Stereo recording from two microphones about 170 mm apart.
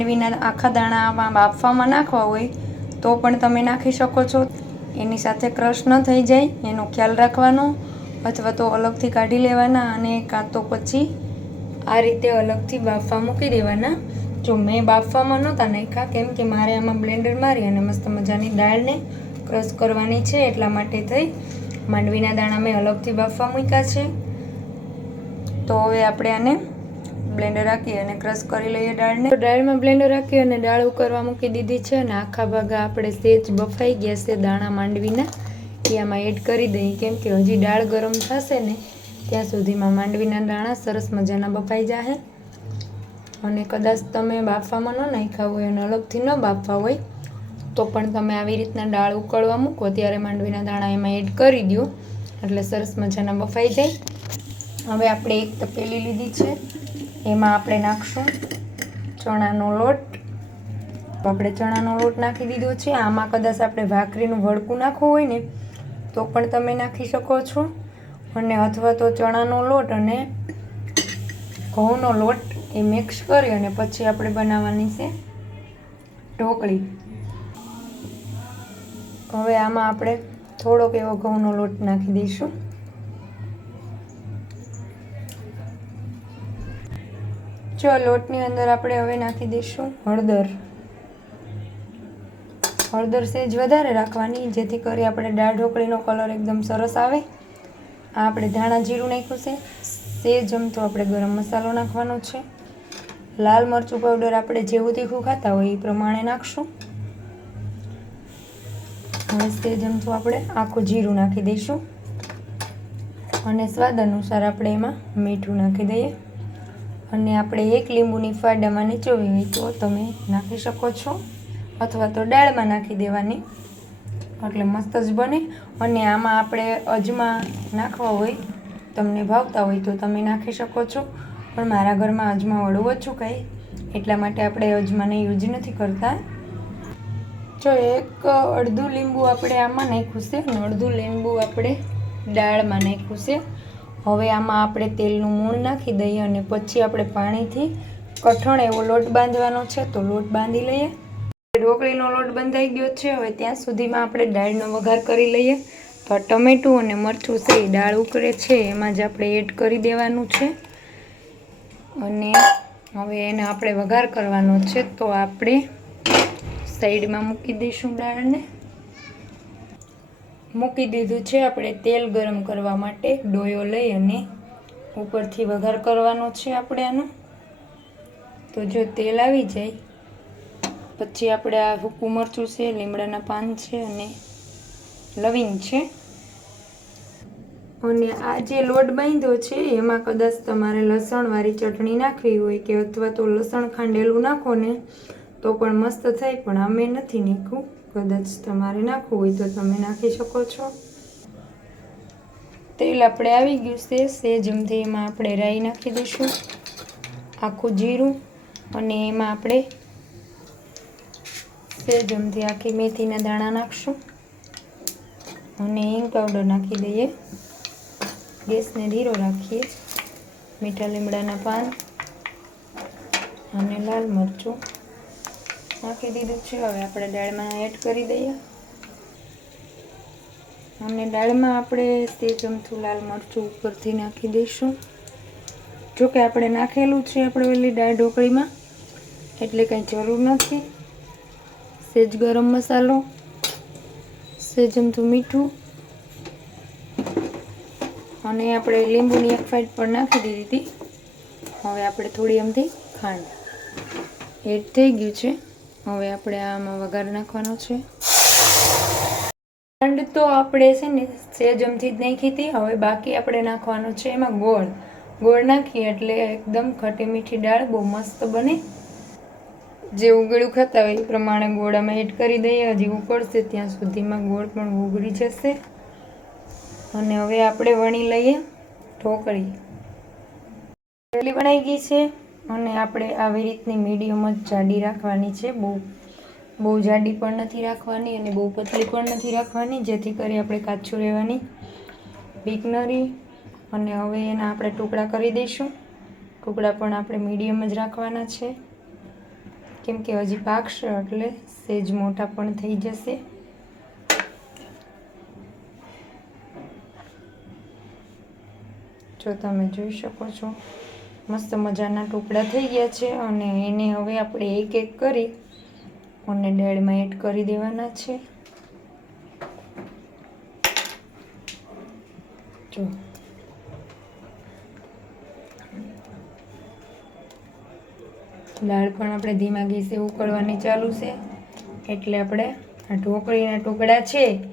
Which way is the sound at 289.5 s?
5° right (ahead or behind).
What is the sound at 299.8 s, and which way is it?
A woman's voice, centre (ahead or behind).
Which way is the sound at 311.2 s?
Centre (ahead or behind).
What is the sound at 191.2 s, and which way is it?
Speech, 5° right (ahead or behind).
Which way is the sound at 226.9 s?
10° left (ahead or behind).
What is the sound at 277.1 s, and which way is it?
Speech, 5° left (ahead or behind).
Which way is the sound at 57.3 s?
5° right (ahead or behind).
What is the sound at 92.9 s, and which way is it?
A woman's voice, 5° right (ahead or behind).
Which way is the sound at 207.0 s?
Centre (ahead or behind).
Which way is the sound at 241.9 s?
10° left (ahead or behind).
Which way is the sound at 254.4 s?
5° left (ahead or behind).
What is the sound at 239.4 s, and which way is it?
Speech, 10° left (ahead or behind).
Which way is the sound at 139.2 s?
20° right (ahead or behind).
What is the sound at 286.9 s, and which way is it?
A woman's voice, 15° right (ahead or behind).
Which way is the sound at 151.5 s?
Centre (ahead or behind).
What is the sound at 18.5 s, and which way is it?
A woman's voice, 25° left (ahead or behind).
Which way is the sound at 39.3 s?
10° left (ahead or behind).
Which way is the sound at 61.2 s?
Centre (ahead or behind).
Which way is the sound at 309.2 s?
Centre (ahead or behind).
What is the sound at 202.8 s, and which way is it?
Speech, centre (ahead or behind).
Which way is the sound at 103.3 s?
Centre (ahead or behind).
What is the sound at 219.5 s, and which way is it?
Speech, centre (ahead or behind).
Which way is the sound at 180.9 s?
Centre (ahead or behind).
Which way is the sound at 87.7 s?
Centre (ahead or behind).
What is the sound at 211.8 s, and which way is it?
Speech, 5° left (ahead or behind).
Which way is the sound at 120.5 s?
Centre (ahead or behind).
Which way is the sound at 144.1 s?
5° left (ahead or behind).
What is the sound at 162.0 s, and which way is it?
Dishes, 20° right (ahead or behind).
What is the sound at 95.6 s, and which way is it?
Speech, 5° left (ahead or behind).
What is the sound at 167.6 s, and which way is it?
Speech, 10° right (ahead or behind).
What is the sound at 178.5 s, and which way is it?
Speech, centre (ahead or behind).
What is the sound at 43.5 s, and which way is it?
A woman's voice, 15° left (ahead or behind).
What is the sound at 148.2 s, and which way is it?
A woman's voice, 10° right (ahead or behind).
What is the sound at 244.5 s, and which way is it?
Speech, 10° left (ahead or behind).